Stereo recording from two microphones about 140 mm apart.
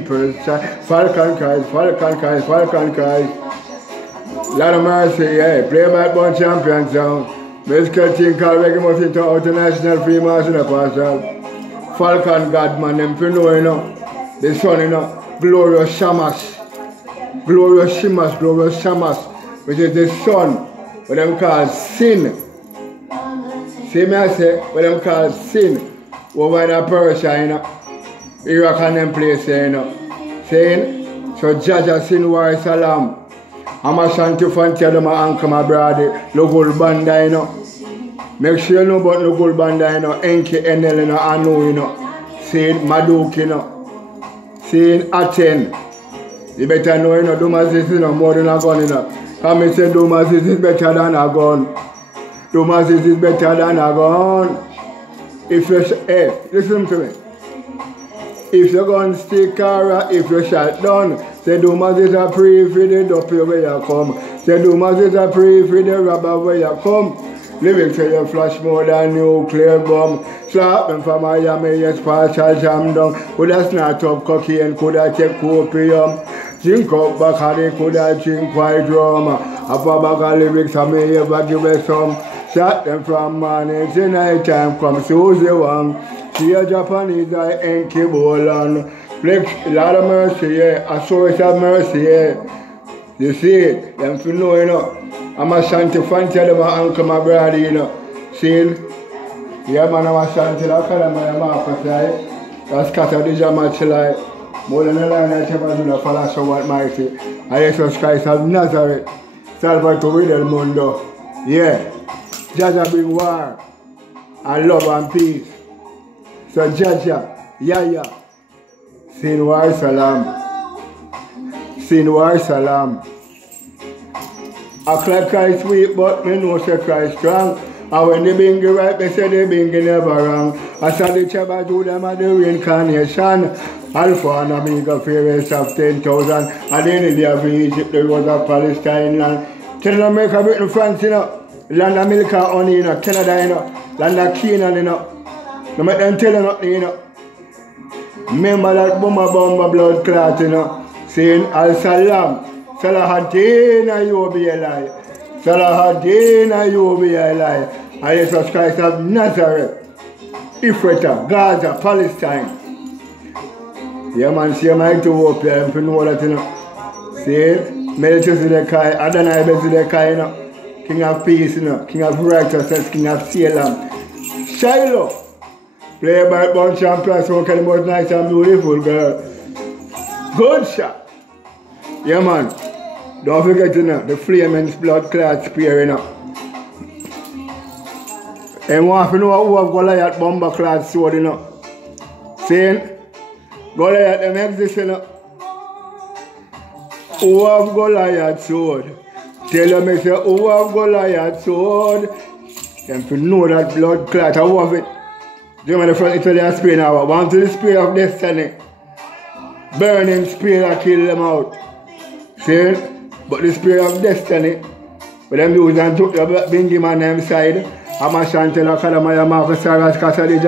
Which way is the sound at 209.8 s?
10° right (ahead or behind).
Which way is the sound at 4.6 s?
10° right (ahead or behind).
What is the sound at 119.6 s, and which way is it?
A man's voice, 15° right (ahead or behind).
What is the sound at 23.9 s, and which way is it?
A man's voice, 10° right (ahead or behind).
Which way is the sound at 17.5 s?
5° right (ahead or behind).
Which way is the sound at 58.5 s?
10° right (ahead or behind).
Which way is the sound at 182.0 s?
5° right (ahead or behind).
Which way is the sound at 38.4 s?
10° right (ahead or behind).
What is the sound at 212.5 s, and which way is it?
A man's voice, 5° right (ahead or behind).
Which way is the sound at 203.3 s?
5° right (ahead or behind).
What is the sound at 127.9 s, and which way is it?
A man's voice, 5° right (ahead or behind).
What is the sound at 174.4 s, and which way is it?
Jingle bell, 10° right (ahead or behind).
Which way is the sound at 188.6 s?
10° right (ahead or behind).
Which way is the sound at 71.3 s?
10° right (ahead or behind).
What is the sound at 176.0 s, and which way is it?
A man's voice, 5° right (ahead or behind).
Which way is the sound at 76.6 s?
10° right (ahead or behind).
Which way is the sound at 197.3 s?
10° right (ahead or behind).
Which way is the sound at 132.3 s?
15° right (ahead or behind).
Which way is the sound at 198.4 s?
5° right (ahead or behind).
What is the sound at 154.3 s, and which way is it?
A man's voice, 5° right (ahead or behind).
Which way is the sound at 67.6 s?
10° right (ahead or behind).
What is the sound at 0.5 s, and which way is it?
A man's voice, 10° right (ahead or behind).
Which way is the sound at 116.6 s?
10° right (ahead or behind).